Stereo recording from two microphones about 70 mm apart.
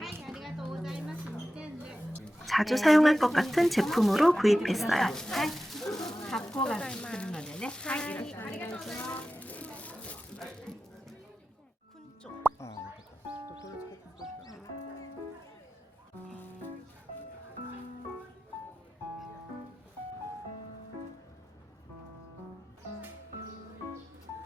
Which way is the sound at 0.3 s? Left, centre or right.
Centre.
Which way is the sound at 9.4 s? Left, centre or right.
Left.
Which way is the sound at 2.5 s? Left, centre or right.
Centre.